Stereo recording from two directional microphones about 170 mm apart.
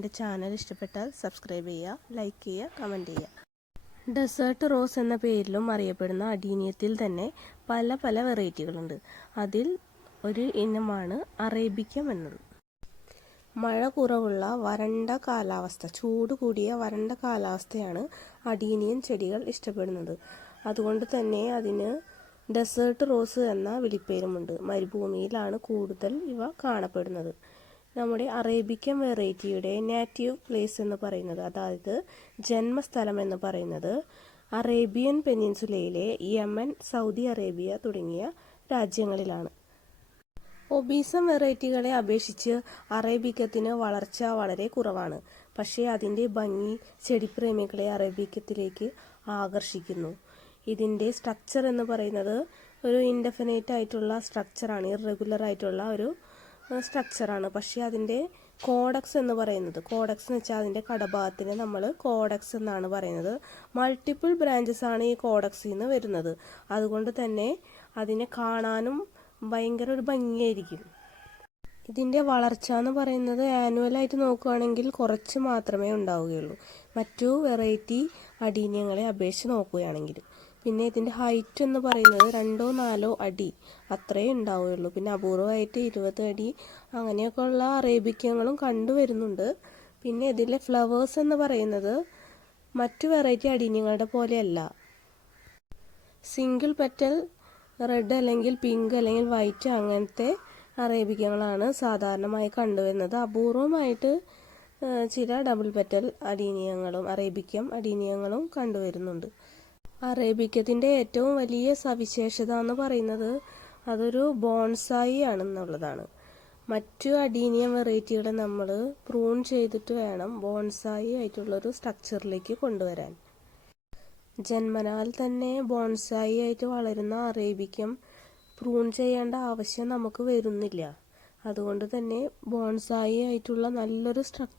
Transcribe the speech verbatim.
എൻ്റെ ചാനൽ ഇഷ്ടപ്പെട്ടാൽ സബ്സ്ക്രൈബ് ചെയ്യുക, ലൈക്ക് ചെയ്യുക, കമൻറ്റ് ചെയ്യുക. ഡെസേർട്ട് റോസ് എന്ന പേരിലും അറിയപ്പെടുന്ന അഡീനിയത്തിൽ തന്നെ പല പല വെറൈറ്റികളുണ്ട്. അതിൽ ഒരു ഇനമാണ് അറേബിക്കം എന്നത്. മഴ കുറവുള്ള വരണ്ട കാലാവസ്ഥ, ചൂട് കൂടിയ വരണ്ട കാലാവസ്ഥയാണ് അഡീനിയൻ ചെടികൾ ഇഷ്ടപ്പെടുന്നത്. അതുകൊണ്ട് തന്നെ അതിന് ഡെസേർട്ട് റോസ് എന്ന വിളിപ്പേരുമുണ്ട്. മരുഭൂമിയിലാണ് കൂടുതൽ ഇവ കാണപ്പെടുന്നത്. നമ്മുടെ അറേബിക്കം വെറൈറ്റിയുടെ നേറ്റീവ് പ്ലേസ് എന്ന് പറയുന്നത്, അതായത് ജന്മസ്ഥലം എന്ന് പറയുന്നത് അറേബ്യൻ പെനിൻസുലയിലെ യമൻ, സൗദി അറേബ്യ തുടങ്ങിയ രാജ്യങ്ങളിലാണ്. ഒബീസം വെറൈറ്റികളെ അപേക്ഷിച്ച് അറേബിക്കത്തിന് വളർച്ച വളരെ കുറവാണ്. പക്ഷേ അതിൻ്റെ ഭംഗി ചെടിപ്രേമികളെ അറേബിക്കത്തിലേക്ക് ആകർഷിക്കുന്നു. ഇതിൻ്റെ സ്ട്രക്ചർ എന്ന് പറയുന്നത് ഒരു ഇൻഡെഫിനൈറ്റ് ആയിട്ടുള്ള സ്ട്രക്ചറാണ്, ഇറഗുലർ ആയിട്ടുള്ള ഒരു സ്ട്രക്ചറാണ്. പക്ഷേ അതിൻ്റെ കോഡക്സ് എന്ന് പറയുന്നത്, കോഡക്സ് എന്ന് വെച്ചാൽ അതിൻ്റെ കടഭാഗത്തിന് നമ്മൾ കോഡക്സ് എന്നാണ് പറയുന്നത്. മൾട്ടിപ്പിൾ ബ്രാഞ്ചസ് ആണ് ഈ കോഡക്സിൽ നിന്ന് വരുന്നത്. അതുകൊണ്ട് തന്നെ അതിനെ കാണാനും ഭയങ്കര ഒരു ഭംഗിയായിരിക്കും. ഇതിൻ്റെ വളർച്ച എന്ന് പറയുന്നത് ആനുവലായിട്ട് നോക്കുകയാണെങ്കിൽ കുറച്ച് മാത്രമേ ഉണ്ടാവുകയുള്ളൂ, മറ്റു വെറൈറ്റി അഡീനിയങ്ങളെ അപേക്ഷിച്ച് നോക്കുകയാണെങ്കിൽ. പിന്നെ ഇതിൻ്റെ ഹൈറ്റ് എന്ന് പറയുന്നത് രണ്ടോ നാലോ അടി അത്രേ ഉണ്ടാവുകയുള്ളൂ. പിന്നെ അപൂർവമായിട്ട് ഇരുപത് അടി അങ്ങനെയൊക്കെ ഉള്ള അറേബിക്കങ്ങളും കണ്ടുവരുന്നുണ്ട്. പിന്നെ ഇതിലെ ഫ്ലവേഴ്സ് എന്ന് പറയുന്നത് മറ്റു വെറൈറ്റി അഡീനിയങ്ങളുടെ പോലെയല്ല. സിംഗിൾ പെറ്റൽ റെഡ് അല്ലെങ്കിൽ പിങ്ക് അല്ലെങ്കിൽ വൈറ്റ് അങ്ങനത്തെ അറേബിക്കങ്ങളാണ് സാധാരണമായി കണ്ടുവരുന്നത്. അപൂർവമായിട്ട് ചില ഡബിൾ പെറ്റൽ അഡീനിയങ്ങളും അറേബിക്കം അഡീനിയങ്ങളും കണ്ടുവരുന്നുണ്ട്. അറേബിക്കത്തിൻ്റെ ഏറ്റവും വലിയ സവിശേഷത എന്ന് പറയുന്നത് അതൊരു ബോൺസായി ആണെന്നുള്ളതാണ്. മറ്റു അഡീനിയം വെറൈറ്റികളെ നമ്മൾ പ്രൂൺ ചെയ്തിട്ട് വേണം ബോൺസായി ആയിട്ടുള്ളൊരു സ്ട്രക്ചറിലേക്ക് കൊണ്ടുവരാൻ. ജന്മനാൽ തന്നെ ബോൺസായി ആയിട്ട് വളരുന്ന അറേബിക്കം പ്രൂൺ ചെയ്യേണ്ട ആവശ്യം നമുക്ക് വരുന്നില്ല. അതുകൊണ്ട് തന്നെ ബോൺസായി ആയിട്ടുള്ള നല്ലൊരു സ്ട്രക്ചർ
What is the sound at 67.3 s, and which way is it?
Speech, 20° left (ahead or behind).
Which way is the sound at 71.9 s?
20° left (ahead or behind).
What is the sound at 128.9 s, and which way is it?
A woman's voice, 15° left (ahead or behind).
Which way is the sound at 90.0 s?
15° left (ahead or behind).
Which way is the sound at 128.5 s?
Centre (ahead or behind).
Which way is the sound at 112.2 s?
20° left (ahead or behind).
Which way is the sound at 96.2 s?
20° left (ahead or behind).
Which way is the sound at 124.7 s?
20° left (ahead or behind).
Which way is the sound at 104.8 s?
15° left (ahead or behind).